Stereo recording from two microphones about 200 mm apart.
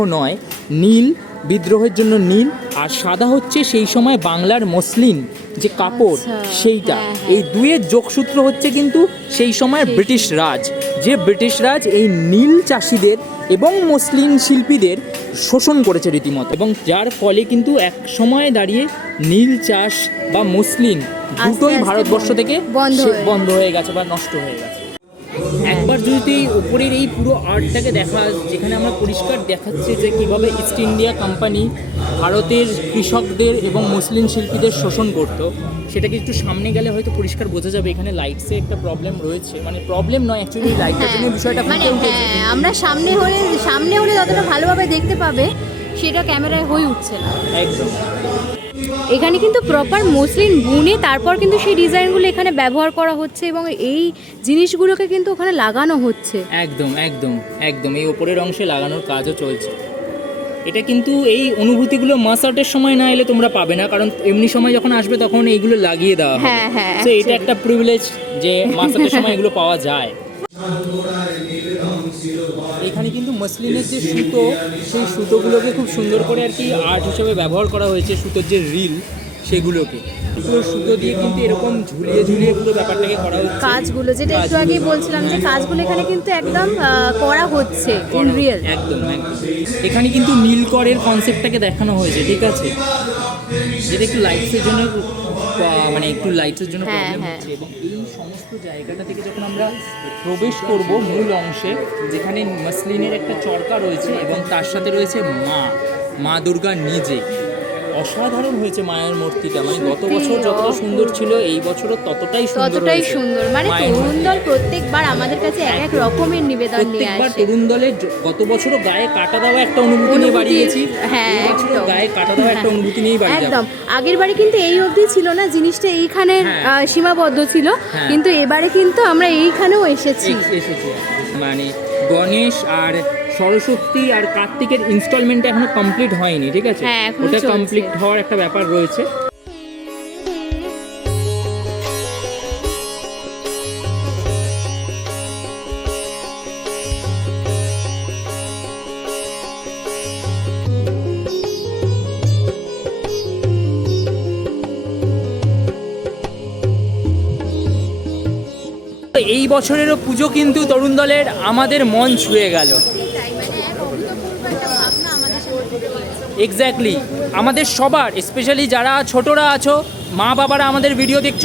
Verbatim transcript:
নয়, নীল বিদ্রোহের জন্য নীল, আর সাদা হচ্ছে সেই সময় বাংলার মসলিন যে কাপড় সেইটা। এই দুয়ের যোগসূত্র হচ্ছে কিন্তু সেই সময় ব্রিটিশ রাজ, যে ব্রিটিশ রাজ এই নীল চাষিদের এবং মসলিন শিল্পীদের শোষণ করেছে রীতিমতো, এবং যার ফলে কিন্তু এক সময় দাঁড়িয়ে নীল চাষ বা মসলিন দুটোই ভারতবর্ষ থেকে বন্ধ হয়ে গেছে বা নষ্ট হয়ে গেছে। একবার যদি উপরের এই পুরো আর্টটাকে দেখা, যেখানে আমরা পরিষ্কার দেখাচ্ছে যে কীভাবে ইস্ট ইন্ডিয়া কোম্পানি ভারতের কৃষকদের এবং মুসলিম শিল্পীদের শোষণ করতো, সেটাকে একটু সামনে গেলে হয়তো পরিষ্কার বোঝা যাবে। এখানে লাইটসে একটা প্রবলেম রয়েছে, মানে প্রবলেম নয় অ্যাকচুয়ালি লাইটের জন্য বিষয়টা মানে হ্যাঁ আমরা সামনে হলে সামনে হলে যতটা ভালোভাবে দেখতে পাবে সেটা ক্যামেরায় হয়ে উঠছে না একদম। এখানে কিন্তু প্রপার মসলিন বুনে তারপর কিন্তু সেই ডিজাইনগুলো এখানে ব্যবহার করা হচ্ছে এবং এই জিনিসগুলোকে কিন্তু ওখানে লাগানো হচ্ছে একদম একদম একদম এই উপরের অংশে লাগানোর কাজও চলছে। এটা কিন্তু এই অনুভূতিগুলো মাস আর্টের সময় না এলে তোমরা পাবে না, কারণ এমনি সময় যখন আসবে তখন এইগুলো লাগিয়ে দেওয়া হবে। হ্যাঁ হ্যাঁ, তো এটা একটা প্রিভিলেজ যে মাস আর্টের সময় এগুলো পাওয়া যায়। এখানে কিন্তু মসলিনের যে সুতো, সেই সুতোগুলোকে খুব সুন্দর করে আর কি আর্ট হিসেবে ব্যবহার করা হয়েছে, সুতোর যে রিল সেগুলোকে পুরো সুতো দিয়ে কিন্তু এরকম ঝুলিয়ে ঝুলিয়ে পুরো ব্যাপারটাকে করা হচ্ছে। কাজগুলো যেটা একটু আগে বলছিলাম যে কাজগুলো এখানে কিন্তু একদম করা হচ্ছে ইন রিয়েল একদম একদম। এখানে কিন্তু নীলকরের কনসেপ্টটাকে দেখানো হয়েছে, ঠিক আছে, যেটা একটু লাইটসের জন্য মানে একটু লাইটসের জন্য প্রবলেম হচ্ছে। এবং এই সমস্ত জায়গাটা থেকে যখন আমরা প্রবেশ করব মূল অংশে, যেখানে মসলিনের একটা চরকা রয়েছে এবং তার সাথে রয়েছে মা মা দুর্গা নিজে, অসাধারণ হয়েছে মায়ের মূর্তিটা। মানে গত বছর যতটা সুন্দর ছিল এই বছরও ততটাই ততটাই সুন্দর। মানে তরুণ দল প্রত্যেকবার আমাদের কাছে এক এক রকমের নিবেদন নিয়ে আসে। প্রত্যেকবার তরুণ দলের গত বছরও গায়ে কাটা দেওয়া একটা অনুভূতি নিয়ে বাড়িয়েছি। হ্যাঁ একদম গায়ে কাটা দেওয়া একটা অনুভূতি নিয়েই বাড়ি একদম। আগের বারে কিন্তু এই অবধি ছিল না, জিনিসটা এইখানে সীমাবদ্ধ ছিল, কিন্তু এবারে কিন্তু আমরা এইখানেও এসেছি এসেছি মানে গণেশ আর সরস্বতী আর কার্তিকের ইনস্টলমেন্টটা এখনো কমপ্লিট হয়নি, ঠিক আছে, ওটা কমপ্লিট হওয়ার একটা ব্যাপার রয়েছে। এই বছরেরও পুজো কিন্তু তরুণ দলের আমাদের মন ছুঁয়ে গেল। এক্স্যাক্টলি, আমাদের সবার, স্পেশালি যারা ছোটরা আছো, মা বাবারা আমাদের ভিডিও দেখছো,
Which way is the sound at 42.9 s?
20° right (ahead or behind).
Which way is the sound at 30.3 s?
35° left (ahead or behind).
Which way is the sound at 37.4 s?
40° left (ahead or behind).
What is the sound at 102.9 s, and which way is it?
A woman's voice, 50° right (ahead or behind).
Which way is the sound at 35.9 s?
45° left (ahead or behind).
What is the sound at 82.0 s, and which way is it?
Speech, 45° right (ahead or behind).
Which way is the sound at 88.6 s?
50° right (ahead or behind).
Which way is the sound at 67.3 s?
35° left (ahead or behind).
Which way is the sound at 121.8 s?
40° right (ahead or behind).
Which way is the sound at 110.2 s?
30° right (ahead or behind).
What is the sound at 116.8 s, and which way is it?
A woman's voice, 50° right (ahead or behind).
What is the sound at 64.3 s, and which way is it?
A man's voice, 45° left (ahead or behind).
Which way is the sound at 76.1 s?
35° right (ahead or behind).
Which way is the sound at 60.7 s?
40° left (ahead or behind).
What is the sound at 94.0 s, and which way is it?
A woman's voice, 50° right (ahead or behind).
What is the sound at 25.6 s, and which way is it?
A man's voice, 50° left (ahead or behind).